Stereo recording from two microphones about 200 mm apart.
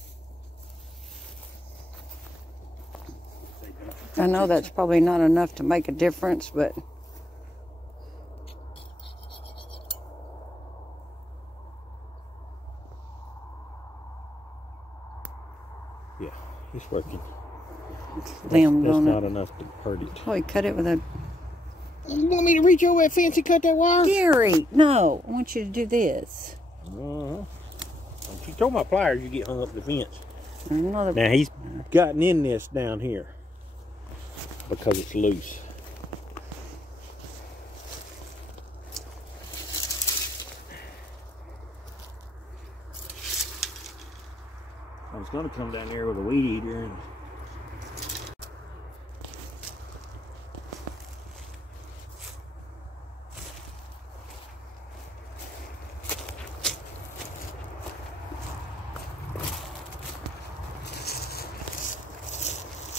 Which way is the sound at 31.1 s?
Centre (ahead or behind).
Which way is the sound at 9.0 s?
25° left (ahead or behind).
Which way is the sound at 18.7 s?
40° left (ahead or behind).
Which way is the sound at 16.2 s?
40° left (ahead or behind).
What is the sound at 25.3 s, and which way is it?
Speech, 45° right (ahead or behind).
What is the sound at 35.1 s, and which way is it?
Speech, 40° left (ahead or behind).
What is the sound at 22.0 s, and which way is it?
Speech, 35° left (ahead or behind).